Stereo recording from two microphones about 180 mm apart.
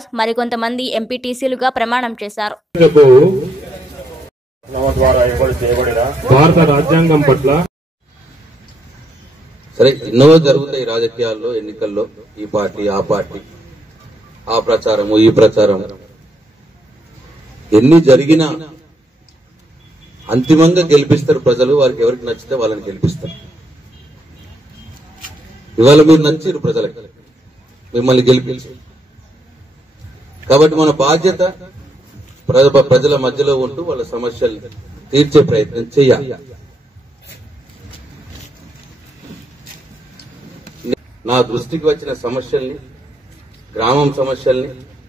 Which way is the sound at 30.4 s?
35° right (ahead or behind).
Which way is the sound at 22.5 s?
35° right (ahead or behind).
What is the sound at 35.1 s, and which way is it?
A man's voice, 35° right (ahead or behind).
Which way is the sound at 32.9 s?
35° right (ahead or behind).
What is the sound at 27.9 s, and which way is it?
A man's voice, 35° right (ahead or behind).